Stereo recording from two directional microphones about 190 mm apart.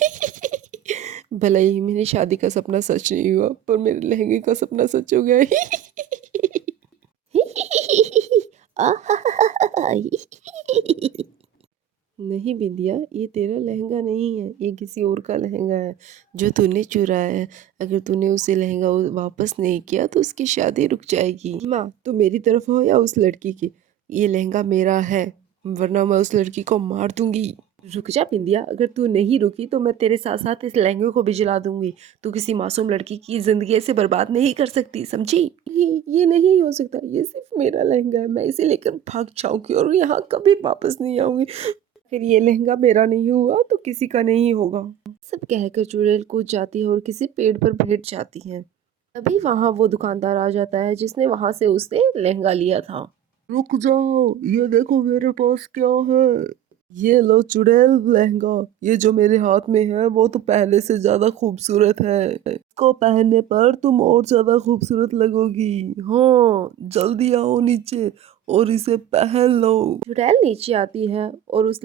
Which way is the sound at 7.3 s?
35° right (ahead or behind).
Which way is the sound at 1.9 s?
35° right (ahead or behind).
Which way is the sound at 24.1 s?
40° right (ahead or behind).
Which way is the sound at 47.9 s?
35° right (ahead or behind).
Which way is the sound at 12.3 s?
35° right (ahead or behind).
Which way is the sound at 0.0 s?
40° right (ahead or behind).